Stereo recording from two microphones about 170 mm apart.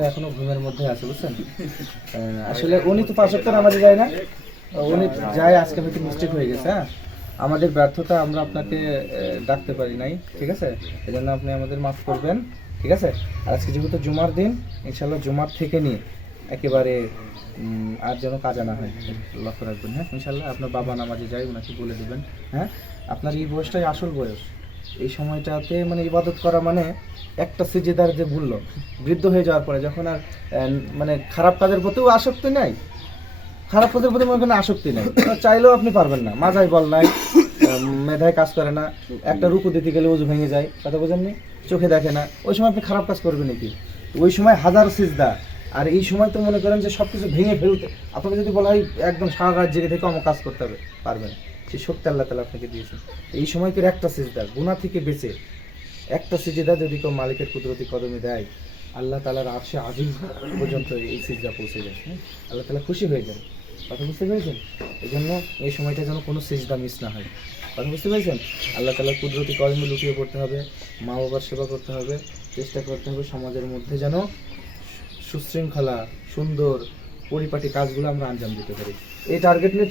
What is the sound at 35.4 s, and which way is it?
Speech, 35° right (ahead or behind).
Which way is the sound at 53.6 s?
20° right (ahead or behind).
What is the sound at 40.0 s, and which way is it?
A man's voice, 10° right (ahead or behind).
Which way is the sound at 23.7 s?
20° right (ahead or behind).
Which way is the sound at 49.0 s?
10° right (ahead or behind).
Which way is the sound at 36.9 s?
25° right (ahead or behind).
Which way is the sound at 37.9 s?
5° right (ahead or behind).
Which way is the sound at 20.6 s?
15° right (ahead or behind).